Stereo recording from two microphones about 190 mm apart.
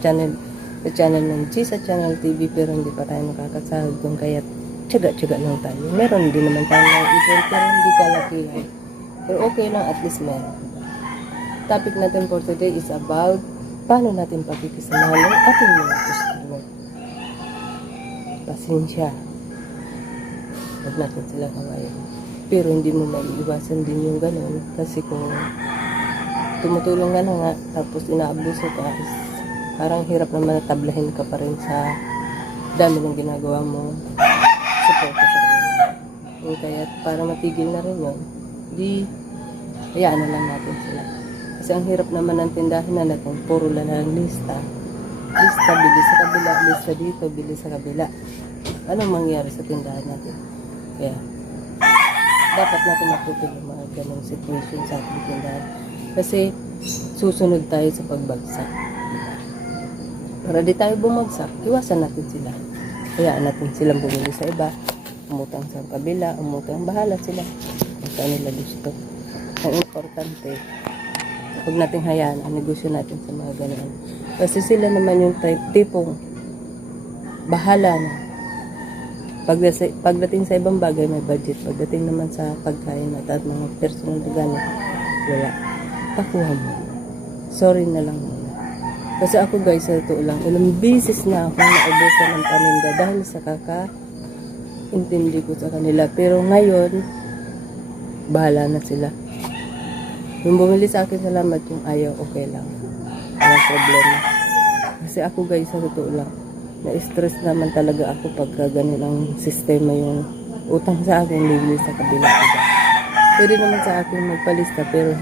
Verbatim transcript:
channel sa channel ng Chisa Channel T V, pero hindi pa tayo nakakasahod doon, kaya tiyaga-tiyaga lang tayo. Meron din naman tayo ng ipon, pero hindi kalakihan. Pero okay lang, at least meron. Topic natin for today is about paano natin pakikisamahan ng ating mga customer. Pasensya. Huwag natin silang hawayin. Pero hindi mo maiiwasan din yung ganun. Kasi kung tumutulong ka na nga, tapos inaabuso ka, is parang hirap naman natablahin ka pa rin sa dami ng ginagawa mo. Support ka sa kanila. Kaya para matigil na rin yun, di hayaan na lang natin sila. Kasi ang hirap naman ng tindahan na natin, puro lang ng lista. Lista, bilis sa kabila, lista dito, bilis sa kabila. Anong mangyari sa tindahan natin? Kaya, dapat natin matutulong yung mga ganong situation sa ating tindahan. Kasi, susunod tayo sa pagbagsak. Para di tayo bumagsak, iwasan natin sila. Hayaan natin silang bumili sa iba, umutang sa kabila, umutang, bahala sila kung saan nila gusto. Ang importante, huwag nating hayaan ang negosyo natin sa mga ganoon. Kasi sila naman yung type, tipong bahala na. Pagdating, pagdating sa ibang bagay, may budget. Pagdating naman sa pagkain at at mga personal na gano'n, wala. Pakuha mo. Sorry na lang muna. Kasi ako guys, sa ito lang, ilang bisis na ako naubusan ng paninda dahil sa kaka-intindi ko sa kanila. Pero ngayon, bahala na sila. Yung bumili sa akin, salamat. Yung ayaw, okay lang. Walang problema. Kasi ako guys, sa ito lang, na-stress naman talaga ako pagka ganun ang sistema yung utang sa akin, bibili sa kabila. Pwede naman sa akin magpalista, pero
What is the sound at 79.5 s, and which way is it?
Speech, 10° left (ahead or behind).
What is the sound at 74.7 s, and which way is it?
A woman's voice, 20° left (ahead or behind).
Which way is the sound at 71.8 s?
10° left (ahead or behind).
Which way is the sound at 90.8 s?
10° left (ahead or behind).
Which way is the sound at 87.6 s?
20° left (ahead or behind).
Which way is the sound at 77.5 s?
25° left (ahead or behind).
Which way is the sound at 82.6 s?
15° left (ahead or behind).